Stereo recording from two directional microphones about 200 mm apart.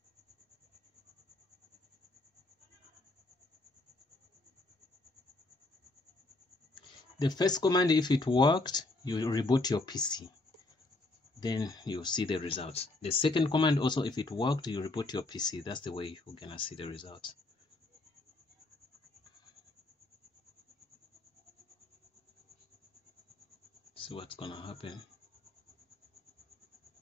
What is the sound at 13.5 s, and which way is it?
Speech, 20° left (ahead or behind).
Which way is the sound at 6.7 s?
20° left (ahead or behind).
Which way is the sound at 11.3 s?
20° left (ahead or behind).